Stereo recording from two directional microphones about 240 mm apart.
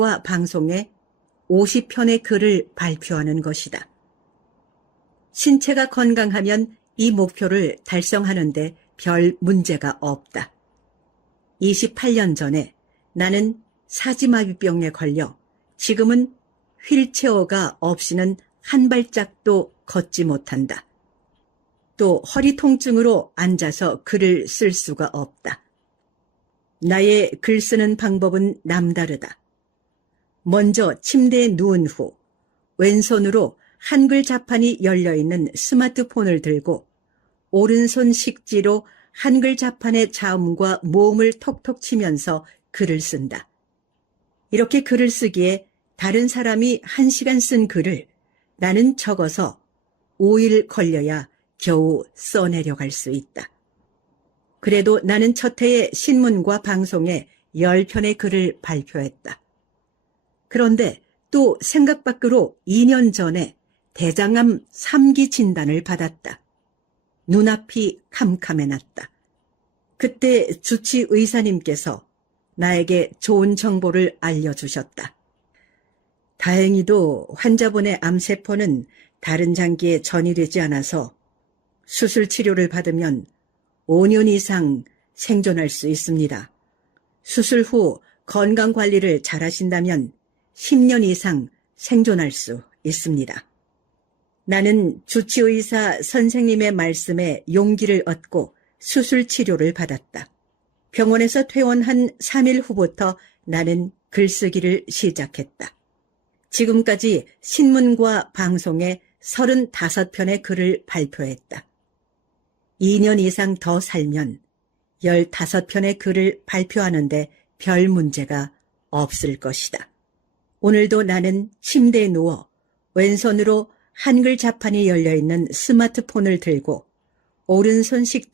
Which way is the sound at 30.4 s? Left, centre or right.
Right.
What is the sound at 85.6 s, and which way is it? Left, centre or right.
Speech, right.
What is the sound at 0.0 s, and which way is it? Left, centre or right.
Speech, right.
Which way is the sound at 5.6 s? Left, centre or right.
Right.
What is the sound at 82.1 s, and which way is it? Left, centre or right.
A woman's voice, right.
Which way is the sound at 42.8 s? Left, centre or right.
Right.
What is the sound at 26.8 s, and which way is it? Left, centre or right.
Speech, right.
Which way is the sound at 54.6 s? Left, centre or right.
Right.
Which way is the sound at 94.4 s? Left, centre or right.
Right.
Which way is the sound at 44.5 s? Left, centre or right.
Right.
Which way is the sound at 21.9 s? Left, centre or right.
Right.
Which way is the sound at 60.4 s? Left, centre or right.
Right.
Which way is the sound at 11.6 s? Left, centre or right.
Right.